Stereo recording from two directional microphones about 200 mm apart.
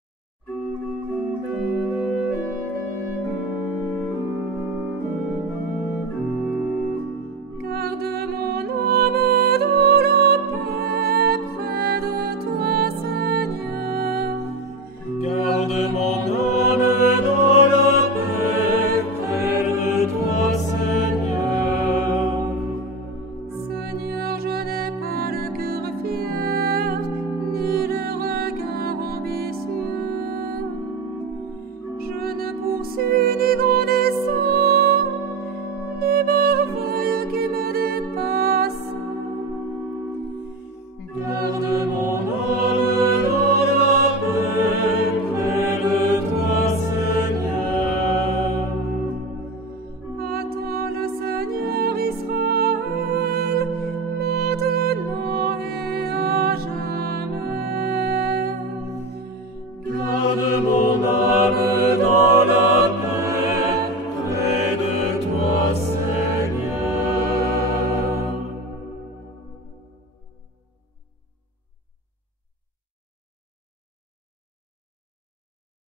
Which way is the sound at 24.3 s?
50° right (ahead or behind).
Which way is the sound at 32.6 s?
50° right (ahead or behind).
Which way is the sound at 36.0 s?
50° right (ahead or behind).